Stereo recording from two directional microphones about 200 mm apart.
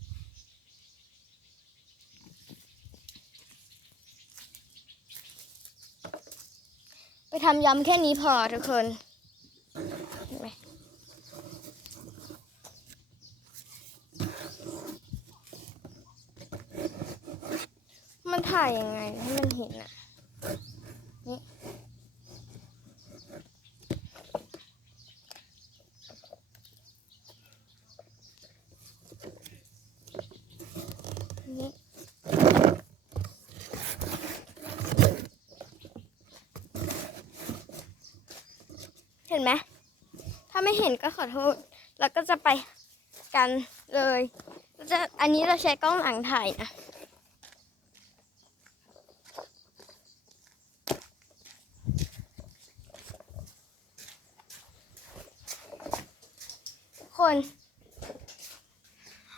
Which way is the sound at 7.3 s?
15° right (ahead or behind).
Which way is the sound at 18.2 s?
5° left (ahead or behind).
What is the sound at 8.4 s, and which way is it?
A woman's voice, centre (ahead or behind).